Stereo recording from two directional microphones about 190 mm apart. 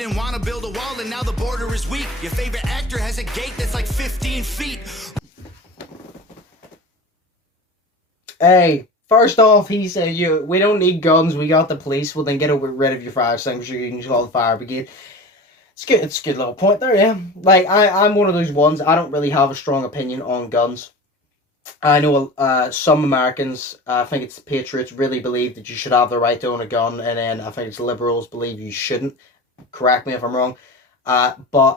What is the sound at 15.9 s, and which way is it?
Speech, 20° left (ahead or behind).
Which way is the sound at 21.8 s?
15° left (ahead or behind).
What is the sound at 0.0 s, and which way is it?
Music, centre (ahead or behind).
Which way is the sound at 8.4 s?
10° left (ahead or behind).